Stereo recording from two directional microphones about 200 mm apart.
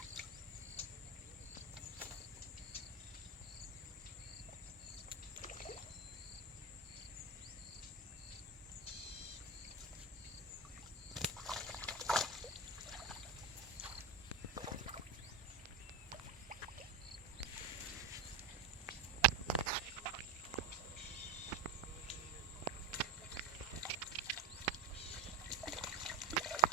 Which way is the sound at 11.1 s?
Centre (ahead or behind).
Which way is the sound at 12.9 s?
Centre (ahead or behind).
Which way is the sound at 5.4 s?
40° left (ahead or behind).